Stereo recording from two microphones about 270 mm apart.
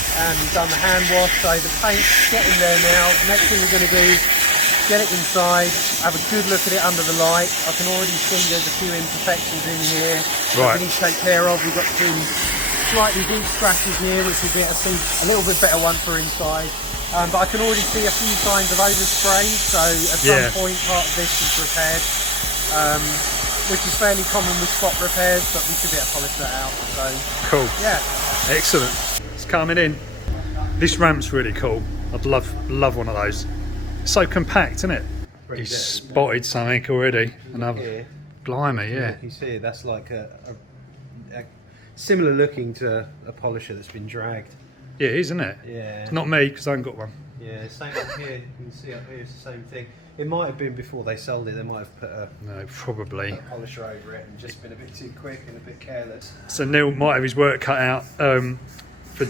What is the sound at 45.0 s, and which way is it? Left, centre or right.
Speech, centre.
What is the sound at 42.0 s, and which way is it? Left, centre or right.
Speech, right.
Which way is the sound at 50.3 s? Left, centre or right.
Right.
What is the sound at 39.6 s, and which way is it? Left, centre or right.
Speech, right.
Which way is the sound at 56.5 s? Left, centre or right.
Centre.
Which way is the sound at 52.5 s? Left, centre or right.
Centre.